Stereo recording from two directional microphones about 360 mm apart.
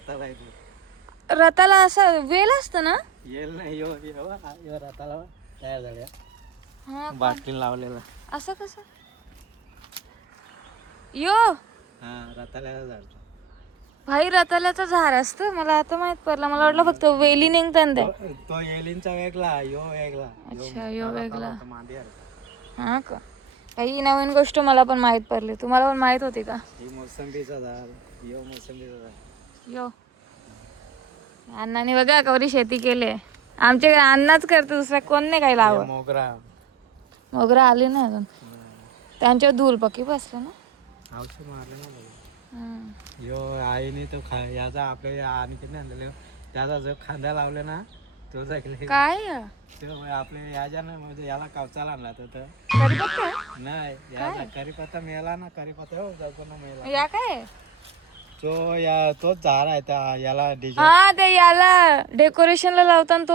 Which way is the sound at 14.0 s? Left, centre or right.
Centre.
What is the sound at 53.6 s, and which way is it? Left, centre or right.
Speech, right.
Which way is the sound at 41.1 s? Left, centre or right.
Right.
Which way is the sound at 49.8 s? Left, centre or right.
Right.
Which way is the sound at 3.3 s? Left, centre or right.
Right.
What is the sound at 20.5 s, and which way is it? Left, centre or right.
Speech, centre.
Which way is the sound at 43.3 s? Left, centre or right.
Right.